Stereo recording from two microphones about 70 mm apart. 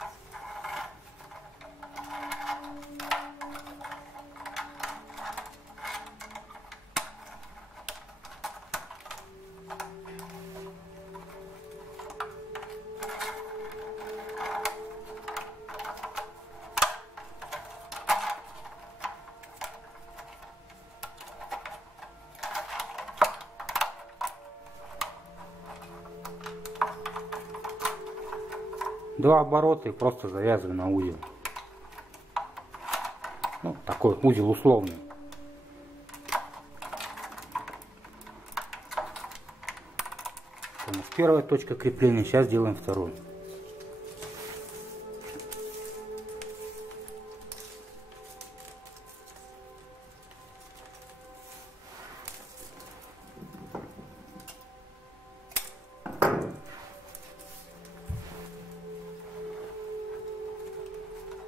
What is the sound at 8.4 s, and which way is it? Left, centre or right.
Horse, centre.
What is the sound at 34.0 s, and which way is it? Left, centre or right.
Speech, right.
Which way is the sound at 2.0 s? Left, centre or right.
Centre.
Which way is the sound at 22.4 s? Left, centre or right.
Centre.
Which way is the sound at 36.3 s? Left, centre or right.
Centre.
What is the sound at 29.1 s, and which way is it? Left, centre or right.
A man's voice, right.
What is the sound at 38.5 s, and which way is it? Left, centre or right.
Typing, centre.